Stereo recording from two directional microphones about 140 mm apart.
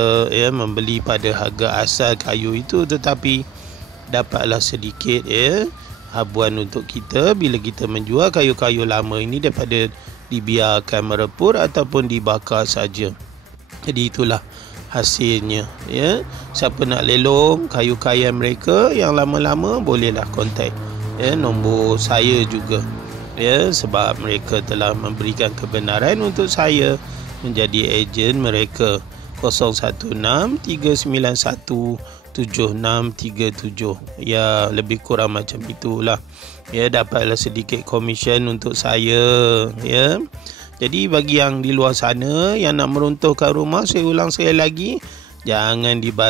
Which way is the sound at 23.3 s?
30° right (ahead or behind).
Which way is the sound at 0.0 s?
30° right (ahead or behind).